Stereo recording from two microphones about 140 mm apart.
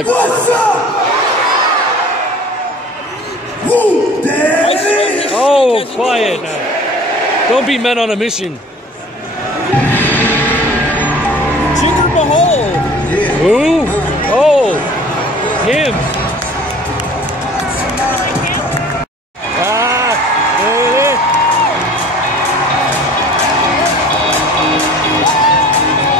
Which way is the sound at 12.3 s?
50° left (ahead or behind).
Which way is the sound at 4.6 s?
45° left (ahead or behind).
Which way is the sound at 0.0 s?
10° left (ahead or behind).